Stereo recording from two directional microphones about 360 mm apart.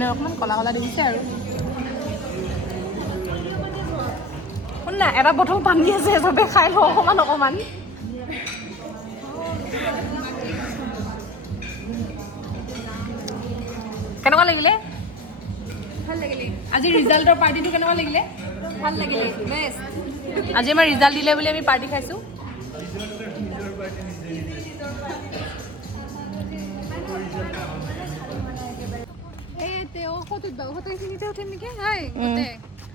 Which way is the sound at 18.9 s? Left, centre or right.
Centre.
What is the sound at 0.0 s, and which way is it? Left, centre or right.
Speech, centre.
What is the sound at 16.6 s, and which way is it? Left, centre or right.
A woman's voice, centre.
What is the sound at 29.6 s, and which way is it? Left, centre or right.
A woman's voice, centre.